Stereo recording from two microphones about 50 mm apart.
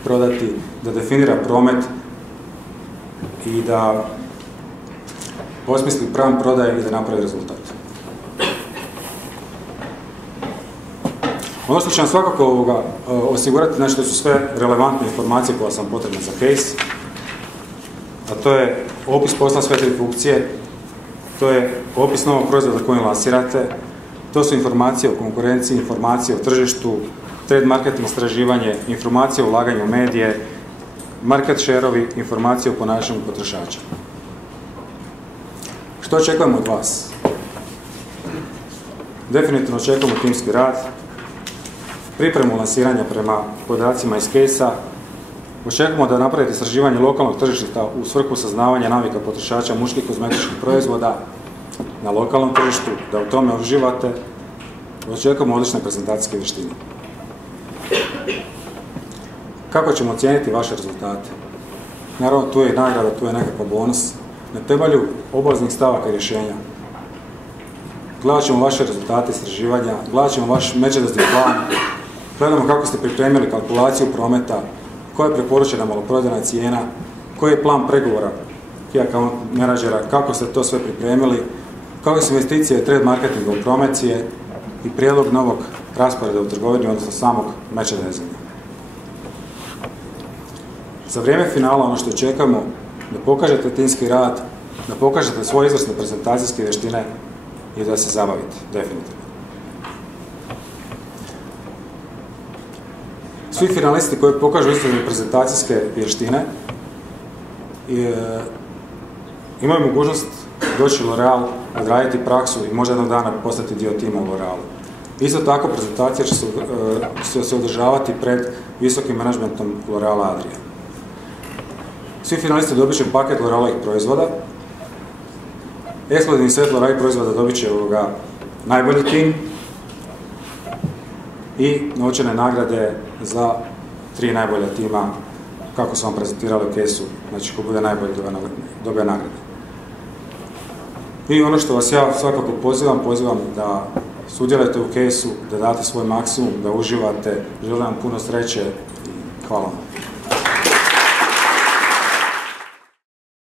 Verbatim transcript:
prodati, da definira promet i da osmisli plan prodaje i da napravi rezultat. Ono što će vam svakako ovoga, osigurati, znači to su sve relevantne informacije koje sam potrebna za case, a to je opis posla, sve tri funkcije, to je opis novog proizvoda koji lansirate, to su informacije o konkurenciji, informacije o tržištu, trade marketing istraživanje, informacije o ulaganju u medije, market share-ovi, informacije o ponašanju potrošača. Što očekujemo od vas? Definitivno očekujemo timski rad, pripremu lansiranja prema podacima iz case-a, očekujemo da napravite istraživanje lokalnog tržišta u svrhu saznavanja navika potrošača muških kozmetičkih proizvoda na lokalnom tržištu, da u tome uživate, očekujemo odlične prezentacijske vještine. Kako ćemo ocijeniti vaše rezultate? Naravno, tu je nagrada, tu je nekakav bonus. Na temelju obaveznih stavaka i rješenja. Gledat ćemo vaše rezultate istraživanja, gledat ćemo vaš međunarodni plan, gledamo kako ste pripremili kalkulaciju prometa, koja je preporučena maloprodajna cijena, koji je plan pregovora key account menadžera, kako ste to sve pripremili, kako su investicije trade marketinga u promocije i prijedlog novog rasporeda u trgovini, odnosno samog merchandising. Za vrijeme finala ono što očekujemo, da pokažete timski rad, da pokažete svoje izvrsne prezentacijske vještine i da se zabavite, definitivno. Svi finalisti koji pokažu izvrsne prezentacijske vještine imaju mogućnost doći u L'Oreal, odraditi praksu i možda jednog dana postati dio tima u L'Orealu. Isto tako prezentacija će se, će se održavati pred visokim menadžmentom L'Oreala Adria. Svi finalisti dobit će paket L'Orealovih proizvoda. Ekskluzivni set L'Orealovih proizvoda dobit će ovoga najbolji tim i novčane nagrade za tri najbolja tima, kako su vam prezentirali u kesu, znači ko bude najbolji dobija nagrade. I ono što vas ja svakako pozivam, pozivam da sudjelujete u kesu, da date svoj maksimum, da uživate, želim vam puno sreće i hvala vam.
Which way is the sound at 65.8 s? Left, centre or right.
Centre.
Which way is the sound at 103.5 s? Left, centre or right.
Centre.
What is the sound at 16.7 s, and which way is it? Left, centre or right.
Drawer open or close, centre.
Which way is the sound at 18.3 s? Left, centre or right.
Centre.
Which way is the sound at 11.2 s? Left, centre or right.
Centre.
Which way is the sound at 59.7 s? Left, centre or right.
Centre.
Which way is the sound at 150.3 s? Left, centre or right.
Centre.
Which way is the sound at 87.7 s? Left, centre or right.
Centre.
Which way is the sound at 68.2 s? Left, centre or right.
Centre.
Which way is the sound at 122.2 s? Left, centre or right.
Centre.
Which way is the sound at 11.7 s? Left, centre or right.
Centre.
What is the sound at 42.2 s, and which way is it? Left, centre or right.
Speech, centre.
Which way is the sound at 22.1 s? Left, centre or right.
Centre.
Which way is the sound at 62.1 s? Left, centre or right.
Centre.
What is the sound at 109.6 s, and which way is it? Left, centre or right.
A man's voice, centre.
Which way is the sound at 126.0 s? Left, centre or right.
Centre.